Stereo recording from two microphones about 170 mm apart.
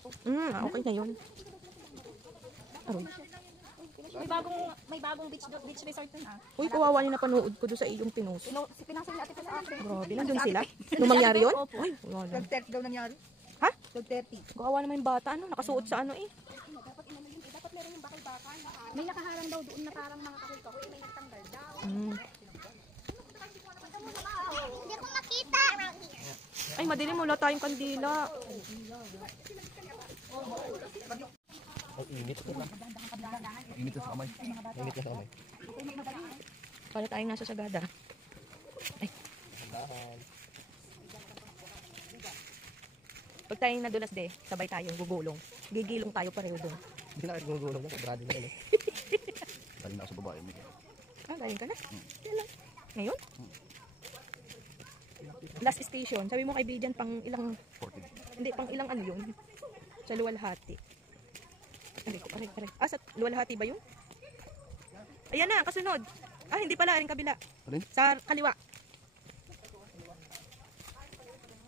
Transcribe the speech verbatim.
Mm, okay na yun. Aroy. May bagong may bagong beach beach resort dun ah. Uy, kawawa yung napanood ko doon sa iyong pinost. Pinasa nila ate sa akin. Grabe, nandun sila. Nung mangyari yun? Uy, wala. twelve thirty daw nangyari. Ha? twelve thirty. Kawawa naman yung bata, ano? Nakasuot sa ano eh. Dapat inano yun, dapat meron yung bakal-bakal. May nakaharang daw doon na parang mga kahoy-kahoy, may nagtanggal daw. Mm. Hindi ko makita. Ay, madilim, wala tayong kandila. Oh, init ito lang. Init sa kamay. Init sa kamay. Para tayong nasa sagada. Ay. Pag tayong nadulas de, sabay tayong gugulong. Gigilong tayo pareho doon. Hindi na kayo gugulong na. Sobrado na eh. Dali na ako sa babae. Ah, dali ka na? Hmm. Ngayon? Hmm. Last station. Sabi mo kaibigan pang ilang... forty. Hindi, pang ilang ano yun? Sa Luwalhati. Aray ko, aray, aray. Ah, sa Luwalhati ba yun? Ayan na, kasunod. Ah, hindi pala, rin kabila. Sa kaliwa.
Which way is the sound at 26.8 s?
Centre (ahead or behind).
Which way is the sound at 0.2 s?
15° right (ahead or behind).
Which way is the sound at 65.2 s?
15° right (ahead or behind).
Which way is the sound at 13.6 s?
15° right (ahead or behind).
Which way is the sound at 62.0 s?
55° right (ahead or behind).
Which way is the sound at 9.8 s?
5° right (ahead or behind).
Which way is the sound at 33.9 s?
15° right (ahead or behind).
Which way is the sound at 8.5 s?
10° left (ahead or behind).